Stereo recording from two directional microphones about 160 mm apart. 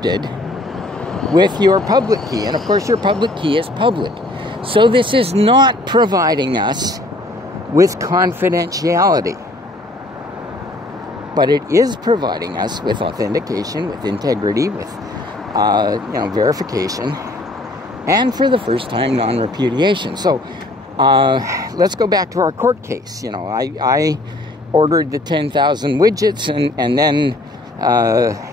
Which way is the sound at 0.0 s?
25° right (ahead or behind).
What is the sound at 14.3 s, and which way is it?
Speech, 25° right (ahead or behind).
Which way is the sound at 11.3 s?
25° right (ahead or behind).